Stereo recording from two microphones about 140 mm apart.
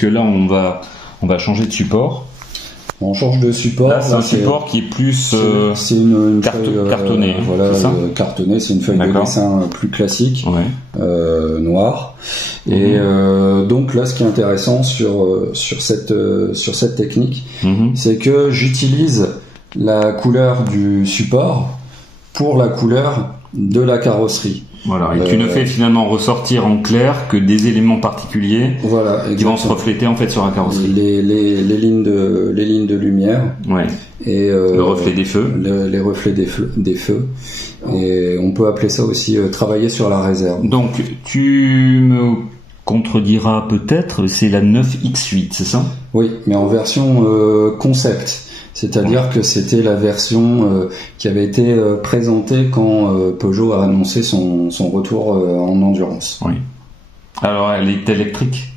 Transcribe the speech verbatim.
que là on va on va changer de support. On change de support. Là, c'est un support qui est plus euh, c'est une, une carte, feuille, cartonné. Euh, voilà, c'est euh, cartonné. C'est une feuille de dessin plus classique, ouais. euh, noire. Mmh. Et euh, donc là, ce qui est intéressant sur sur cette euh, sur cette technique, mmh. c'est que j'utilise la couleur du support pour la couleur de la carrosserie. Voilà, et euh, tu ne fais finalement ressortir en clair que des éléments particuliers voilà, qui vont se refléter en fait sur la carrosserie. Les, les, les lignes de les lignes de lumière. Ouais. Et euh, le reflet des feux. Le, les reflets des feux, des feux. Et on peut appeler ça aussi euh, travailler sur la réserve. Donc tu me contrediras peut-être, c'est la neuf X huit, c'est ça? Oui, mais en version euh, concept. C'est-à-dire que c'était la version euh, qui avait été euh, présentée quand euh, Peugeot a annoncé son, son retour euh, en endurance. Oui. Alors, elle est électrique ?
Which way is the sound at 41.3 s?
30° left (ahead or behind).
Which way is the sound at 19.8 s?
25° right (ahead or behind).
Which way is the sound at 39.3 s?
20° right (ahead or behind).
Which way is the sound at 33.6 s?
15° left (ahead or behind).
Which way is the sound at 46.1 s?
25° right (ahead or behind).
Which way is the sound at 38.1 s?
20° right (ahead or behind).